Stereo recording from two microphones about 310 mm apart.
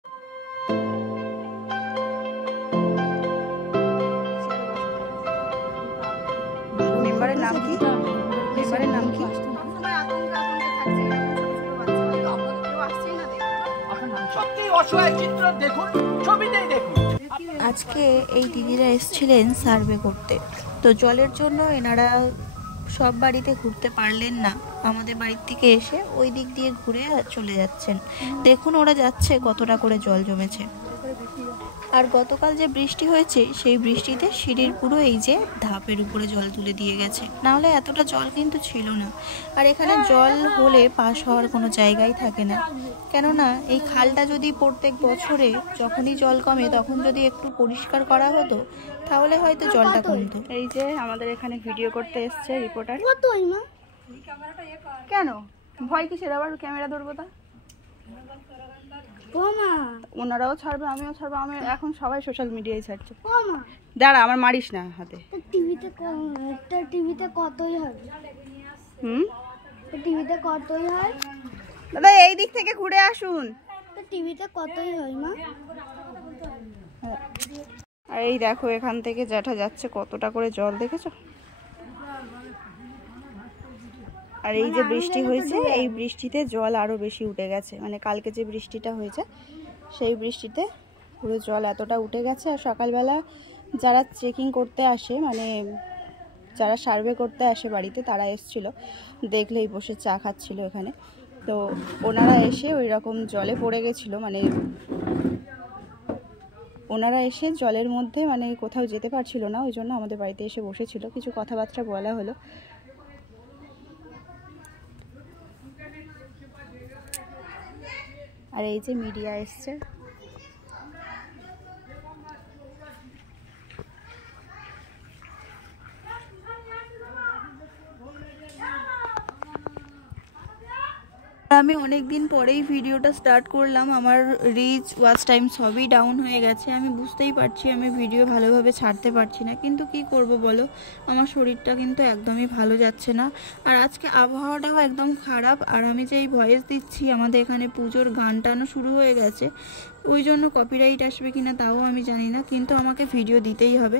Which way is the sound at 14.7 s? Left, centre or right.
Centre.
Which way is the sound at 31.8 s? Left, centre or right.
Left.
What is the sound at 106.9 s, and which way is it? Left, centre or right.
A woman's voice, centre.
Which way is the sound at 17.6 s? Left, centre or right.
Left.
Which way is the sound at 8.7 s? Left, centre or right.
Centre.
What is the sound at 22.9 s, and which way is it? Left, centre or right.
A woman's voice, left.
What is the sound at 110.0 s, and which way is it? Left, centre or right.
Speech, centre.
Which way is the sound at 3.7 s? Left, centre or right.
Centre.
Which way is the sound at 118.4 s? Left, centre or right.
Centre.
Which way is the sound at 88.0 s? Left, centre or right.
Centre.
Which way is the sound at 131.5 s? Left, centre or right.
Left.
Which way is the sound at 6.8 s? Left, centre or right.
Centre.